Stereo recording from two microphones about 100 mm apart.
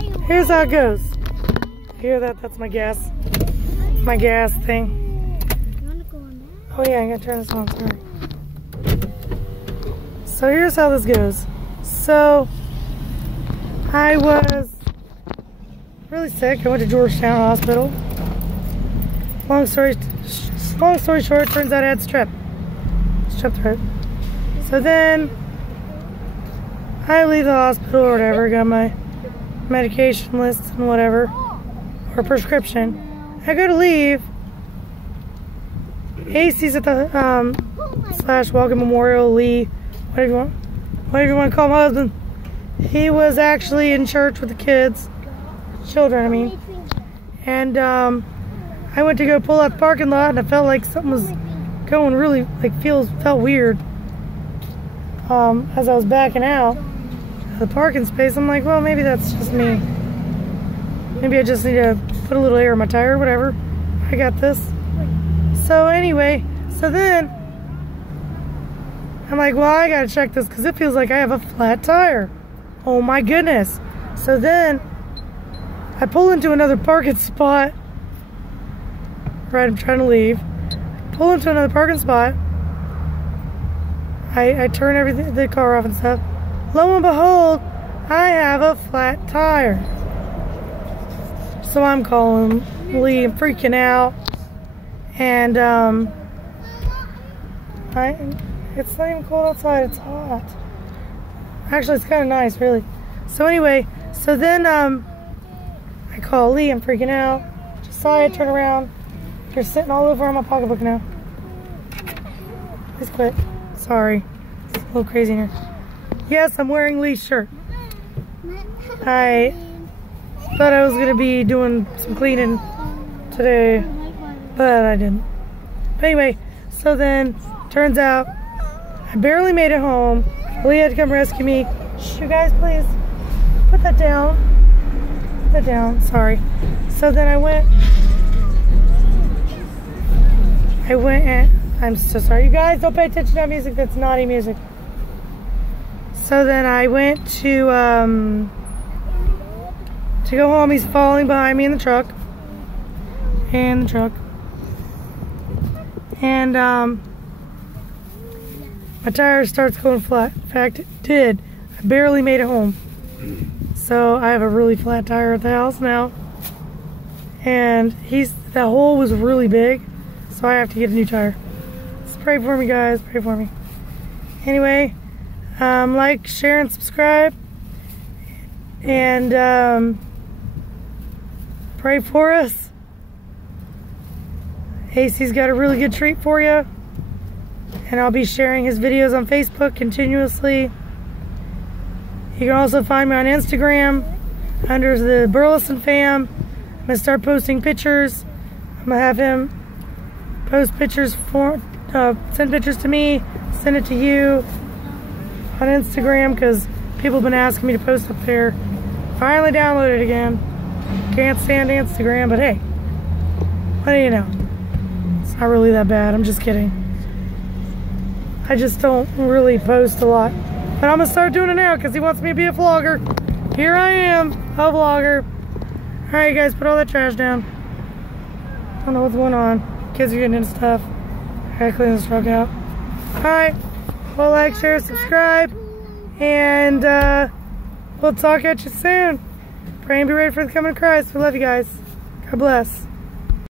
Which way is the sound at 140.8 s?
5° right (ahead or behind).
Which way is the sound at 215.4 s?
5° left (ahead or behind).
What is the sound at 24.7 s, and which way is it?
Speech, 15° left (ahead or behind).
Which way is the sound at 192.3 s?
5° left (ahead or behind).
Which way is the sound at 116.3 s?
25° left (ahead or behind).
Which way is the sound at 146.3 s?
5° right (ahead or behind).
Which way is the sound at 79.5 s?
Centre (ahead or behind).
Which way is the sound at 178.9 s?
5° left (ahead or behind).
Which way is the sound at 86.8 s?
10° left (ahead or behind).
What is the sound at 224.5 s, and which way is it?
Speech, 10° left (ahead or behind).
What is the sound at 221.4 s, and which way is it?
Speech, centre (ahead or behind).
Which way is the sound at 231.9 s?
Centre (ahead or behind).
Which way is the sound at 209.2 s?
5° right (ahead or behind).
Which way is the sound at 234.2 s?
15° left (ahead or behind).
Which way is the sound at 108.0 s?
5° right (ahead or behind).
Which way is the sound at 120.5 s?
Centre (ahead or behind).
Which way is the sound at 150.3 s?
5° right (ahead or behind).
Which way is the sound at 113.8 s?
5° right (ahead or behind).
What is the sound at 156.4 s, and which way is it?
Speech, centre (ahead or behind).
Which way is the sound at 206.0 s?
Centre (ahead or behind).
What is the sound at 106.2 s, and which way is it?
Speech, centre (ahead or behind).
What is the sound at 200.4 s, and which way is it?
Speech, 5° left (ahead or behind).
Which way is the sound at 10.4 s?
Centre (ahead or behind).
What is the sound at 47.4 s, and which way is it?
Speech, 10° right (ahead or behind).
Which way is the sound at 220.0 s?
20° right (ahead or behind).